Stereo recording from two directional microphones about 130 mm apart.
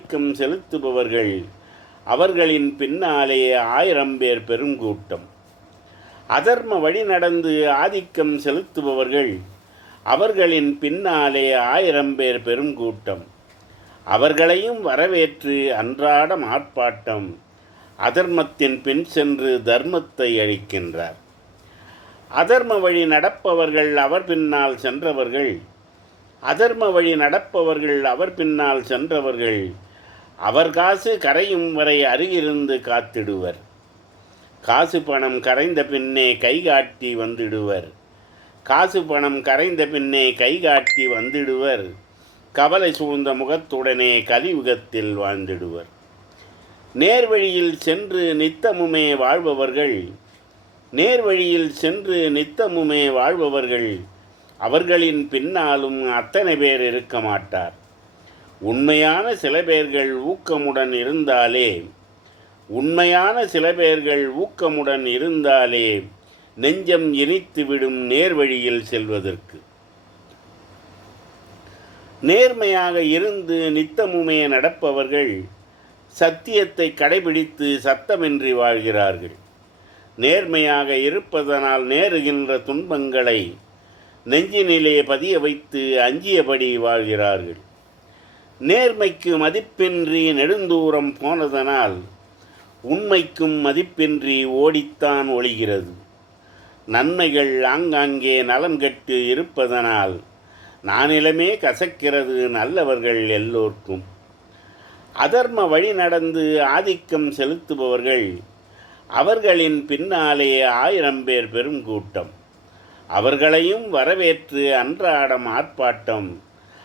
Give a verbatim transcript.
ஆதிக்கம் செலுத்துபவர்கள், அவர்களின் பின்னாலே ஆயிரம் பேர் பெருங்கூட்டம். அதர்ம வழி நடந்து ஆதிக்கம் செலுத்துபவர்கள், அவர்களின் பின்னாலே ஆயிரம் பேர் பெருங்கூட்டம். அவர்களையும் வரவேற்று அன்றாடம் ஆர்ப்பாட்டம். அதர்மத்தின் பின் சென்று தர்மத்தை அழிக்கின்றார். அதர்ம வழி நடப்பவர்கள் அவர் பின்னால் சென்றவர்கள், அதர்ம வழி நடப்பவர்கள் அவர் பின்னால் சென்றவர்கள், அவர் காசு கரையும் வரை அருகிருந்து காத்திடுவர். காசு பணம் கரைந்த பின்னே கைகாட்டி வந்துடுவர். காசு பணம் கரைந்த பின்னே கைகாட்டி வந்துடுவர். கவலை சூழ்ந்த முகத்துடனே கலியுகத்தில் வாழ்ந்திடுவர். நேர்வழியில் சென்று நித்தமுமே வாழ்பவர்கள், நேர்வழியில் சென்று நித்தமுமே வாழ்பவர்கள், அவர்களின் பின்னாலும் அத்தனை பேர் இருக்க மாட்டார். உண்மையான சில பேர்கள் ஊக்கமுடன் இருந்தாலே, உண்மையான சில பேர்கள் ஊக்கமுடன் இருந்தாலே நெஞ்சம் இனித்துவிடும் நேர்வழியில் செல்வதற்கு. நேர்மையாக இருந்து நித்தமுமே நடப்பவர்கள் சத்தியத்தை கடைபிடித்து சத்தமின்றி வாழ்கிறார்கள். நேர்மையாக இருப்பதனால் நேருகின்ற துன்பங்களை நெஞ்சினிலே பதிய வைத்து அஞ்சியபடி வாழ்கிறார்கள். நேர்மைக்கு மதிப்பின்றி நெடுந்தூரம் போனதனால் உண்மைக்கும் மதிப்பின்றி ஓடித்தான் ஒழிகிறது. நன்மைகள் ஆங்காங்கே நலம் கெட்டு இருப்பதனால் நானிலமே கசக்கிறது நல்லவர்கள் எல்லோர்க்கும். அதர்ம வழி நடந்து ஆதிக்கம் செலுத்துபவர்கள், அவர்களின் பின்னாலே ஆயிரம் பேர் பெருங்கூட்டம். அவர்களையும் வரவேற்று அன்றாடம் ஆர்ப்பாட்டம்.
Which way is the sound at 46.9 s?
35° right (ahead or behind).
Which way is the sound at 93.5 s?
30° right (ahead or behind).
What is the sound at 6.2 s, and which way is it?
Speech, 35° right (ahead or behind).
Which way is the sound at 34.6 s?
30° right (ahead or behind).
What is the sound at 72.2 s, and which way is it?
Speech, 30° right (ahead or behind).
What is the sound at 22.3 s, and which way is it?
Speech, 35° right (ahead or behind).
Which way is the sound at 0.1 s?
30° right (ahead or behind).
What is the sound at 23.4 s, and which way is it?
Speech, 35° right (ahead or behind).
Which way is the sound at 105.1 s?
35° right (ahead or behind).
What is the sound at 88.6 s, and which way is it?
Speech, 35° right (ahead or behind).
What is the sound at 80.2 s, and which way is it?
Speech, 35° right (ahead or behind).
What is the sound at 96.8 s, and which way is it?
Speech, 30° right (ahead or behind).